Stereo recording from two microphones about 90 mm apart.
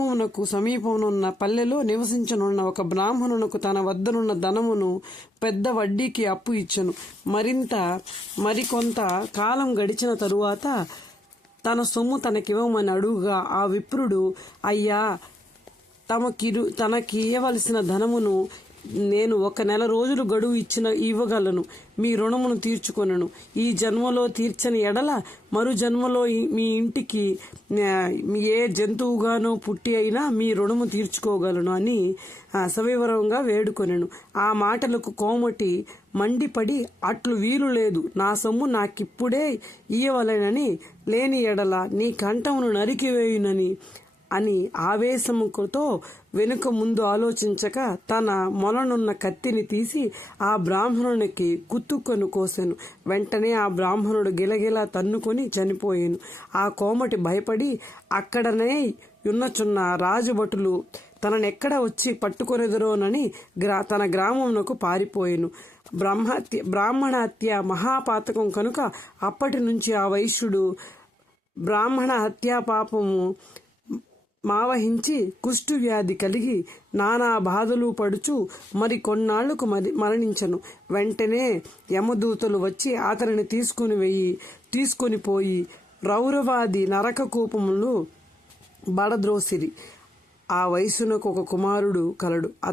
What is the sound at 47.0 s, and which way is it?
Speech, 25° left (ahead or behind).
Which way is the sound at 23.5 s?
30° left (ahead or behind).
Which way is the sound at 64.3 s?
15° left (ahead or behind).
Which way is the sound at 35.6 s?
35° left (ahead or behind).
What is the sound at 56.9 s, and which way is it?
Speech, 20° left (ahead or behind).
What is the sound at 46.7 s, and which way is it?
Speech, 15° left (ahead or behind).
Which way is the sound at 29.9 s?
30° left (ahead or behind).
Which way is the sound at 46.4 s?
25° left (ahead or behind).